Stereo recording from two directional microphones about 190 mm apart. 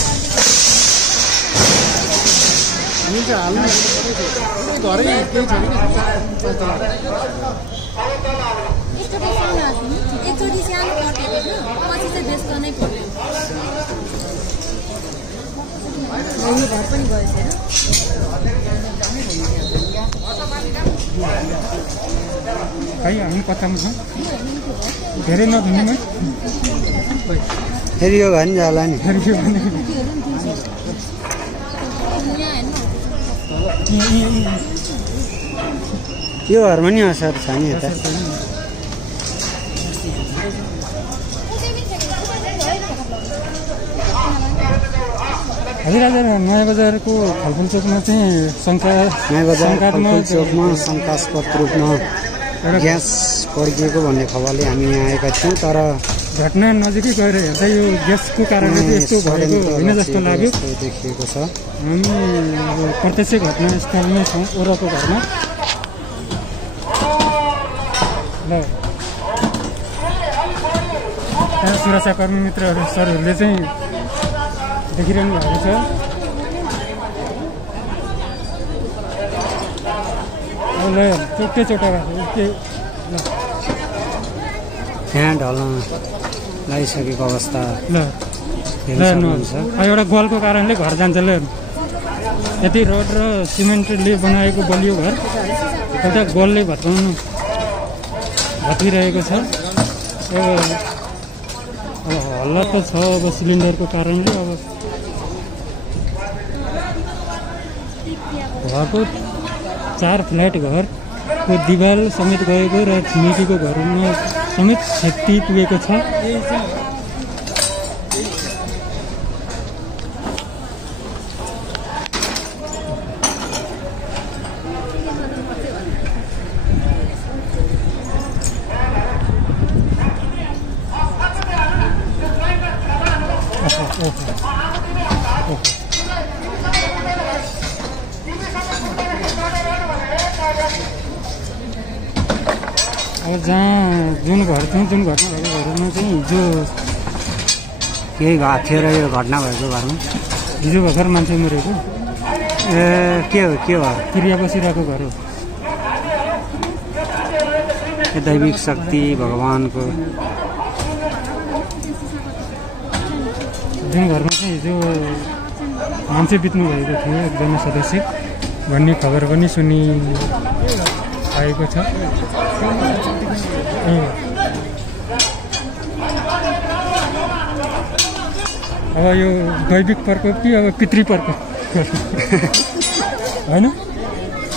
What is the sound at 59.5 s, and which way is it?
Speech, 50° left (ahead or behind).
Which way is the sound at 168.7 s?
75° left (ahead or behind).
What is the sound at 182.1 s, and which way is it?
Speech, 20° left (ahead or behind).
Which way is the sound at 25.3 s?
65° left (ahead or behind).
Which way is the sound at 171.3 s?
65° left (ahead or behind).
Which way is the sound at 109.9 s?
40° left (ahead or behind).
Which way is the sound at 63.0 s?
45° left (ahead or behind).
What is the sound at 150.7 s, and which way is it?
Speech, 40° left (ahead or behind).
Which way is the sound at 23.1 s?
65° left (ahead or behind).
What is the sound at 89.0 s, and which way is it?
A man's voice, 35° left (ahead or behind).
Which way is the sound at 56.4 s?
65° left (ahead or behind).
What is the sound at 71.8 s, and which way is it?
Speech, 90° left.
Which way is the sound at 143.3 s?
40° left (ahead or behind).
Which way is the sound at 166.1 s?
45° left (ahead or behind).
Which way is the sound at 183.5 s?
90° left.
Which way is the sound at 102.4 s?
35° left (ahead or behind).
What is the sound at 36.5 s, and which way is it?
Speech, 15° right (ahead or behind).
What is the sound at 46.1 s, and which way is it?
Speech, 45° left (ahead or behind).